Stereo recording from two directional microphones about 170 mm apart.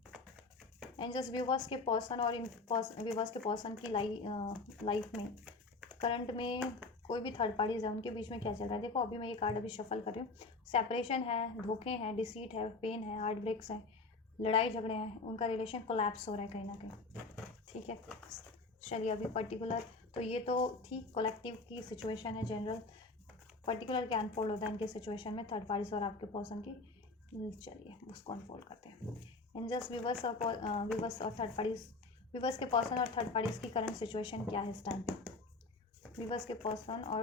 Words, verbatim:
And just viewers के person और viewers के पर्सन की लाइफ लाइफ में करंट में कोई भी थर्ड पार्टीज है, उनके बीच में क्या चल रहा है। देखो अभी मैं ये कार्ड अभी शफल कर रही हूँ। सेपरेशन है, धोखे हैं, डिसीट है, पेन है, हार्ट ब्रेक्स है, लड़ाई झगड़े हैं, उनका रिलेशन कोलैप्स हो रहा है कहीं ना कहीं, ठीक है। चलिए अभी पर्टिकुलर तो ये तो ठीक कलेक्टिव की सिचुएशन है, जनरल पर्टिकुलर क्या अनफोल्ड होता है इनके सिचुएशन में थर्ड पार्टीज और आपके पर्सन की। चलिए उसको अनफोल्ड करते हैं। एंड जस्ट व्यूवर्स और व्यूवर्स और थर्ड पार्टीज, व्यूवर्स के पर्सन और थर्ड पार्टीज की करंट सिचुएशन क्या है इस टाइम पे। व्यूवर्स के पर्सन और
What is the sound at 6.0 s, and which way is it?
A woman's voice, 30° left (ahead or behind).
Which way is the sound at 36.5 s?
30° left (ahead or behind).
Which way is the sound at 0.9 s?
25° left (ahead or behind).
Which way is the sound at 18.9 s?
40° left (ahead or behind).